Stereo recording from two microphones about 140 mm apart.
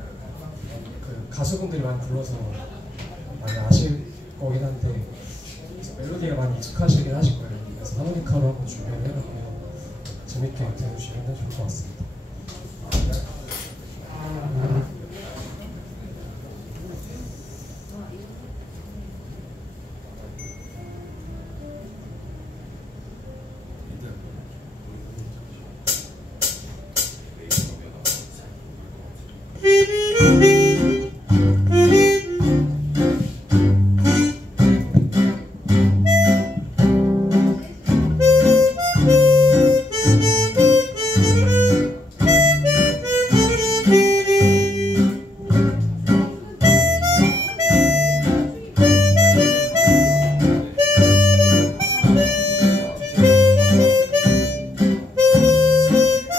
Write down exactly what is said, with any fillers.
그 가수분들이 많이 불러서 많이 아실 거긴 한데 멜로디가 많이 익숙하시긴 하실 거예요. 그래서 하모니카로 한번 준비를 해봤고요. 재밌게 들어주시면 좋을 것 같습니다.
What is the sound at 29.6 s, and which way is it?
Harmonica, 25° right (ahead or behind).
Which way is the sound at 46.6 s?
30° right (ahead or behind).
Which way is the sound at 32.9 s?
25° right (ahead or behind).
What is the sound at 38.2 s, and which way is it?
Harmonica, 25° right (ahead or behind).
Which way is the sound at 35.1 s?
25° right (ahead or behind).